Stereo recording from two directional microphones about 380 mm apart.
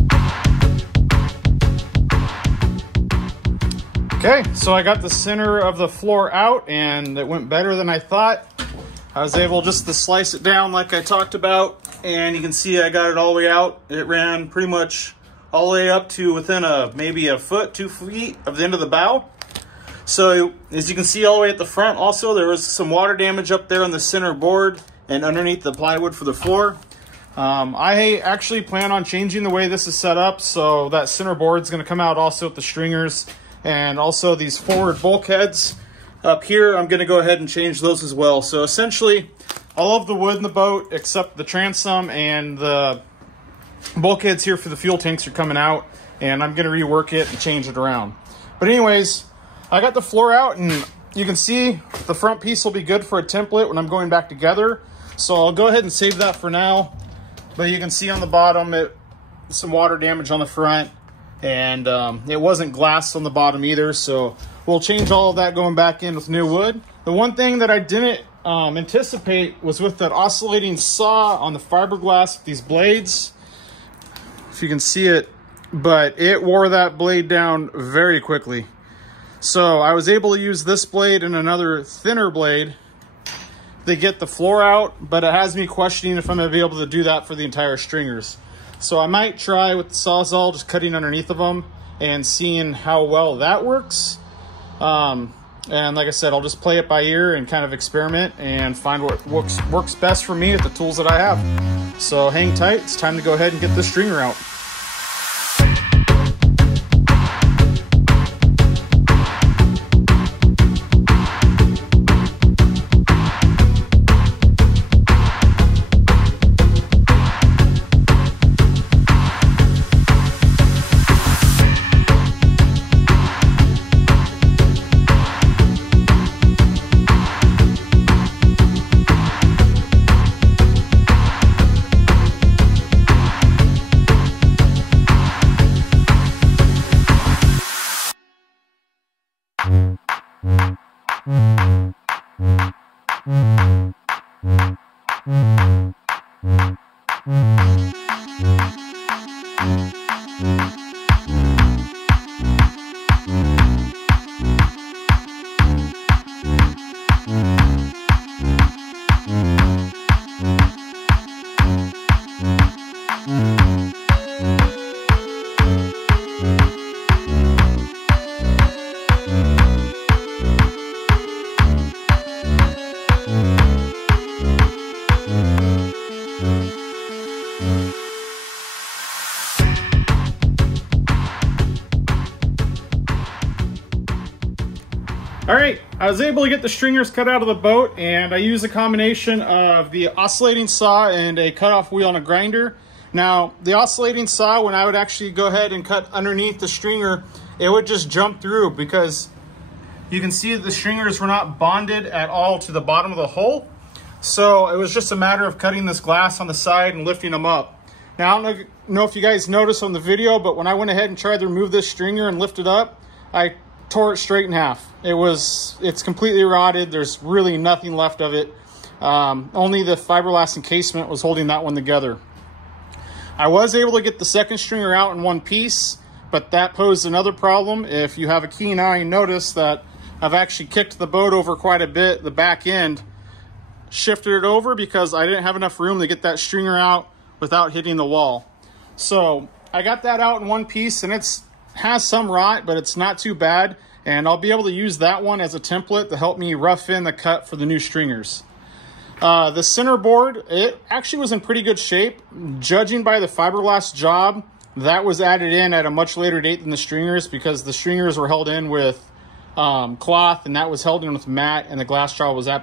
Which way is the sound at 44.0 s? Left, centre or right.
Centre.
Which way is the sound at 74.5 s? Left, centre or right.
Centre.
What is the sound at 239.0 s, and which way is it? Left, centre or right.
Speech, centre.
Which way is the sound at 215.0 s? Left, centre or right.
Centre.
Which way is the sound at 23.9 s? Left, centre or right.
Centre.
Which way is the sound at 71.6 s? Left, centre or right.
Centre.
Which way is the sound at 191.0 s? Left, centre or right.
Centre.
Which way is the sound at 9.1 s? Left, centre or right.
Centre.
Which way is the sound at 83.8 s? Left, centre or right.
Centre.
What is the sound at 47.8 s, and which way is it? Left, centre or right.
Speech, centre.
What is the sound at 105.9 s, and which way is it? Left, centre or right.
Music, centre.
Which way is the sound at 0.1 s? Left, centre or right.
Centre.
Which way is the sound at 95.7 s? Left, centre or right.
Centre.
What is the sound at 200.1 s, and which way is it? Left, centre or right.
Speech, centre.